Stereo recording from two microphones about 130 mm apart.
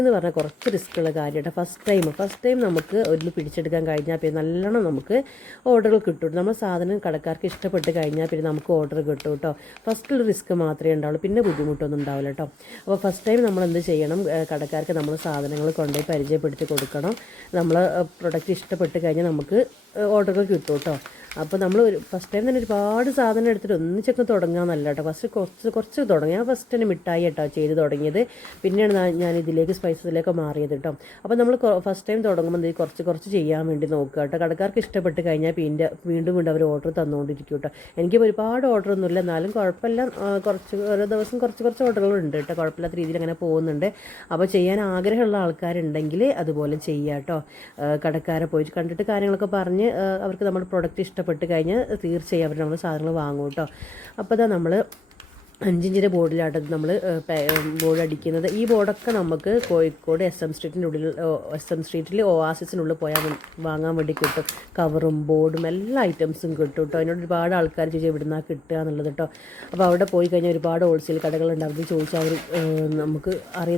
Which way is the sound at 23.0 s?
15° left (ahead or behind).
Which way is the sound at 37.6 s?
15° left (ahead or behind).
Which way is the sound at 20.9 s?
5° left (ahead or behind).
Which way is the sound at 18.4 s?
15° left (ahead or behind).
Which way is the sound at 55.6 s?
10° left (ahead or behind).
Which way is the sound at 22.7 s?
Centre (ahead or behind).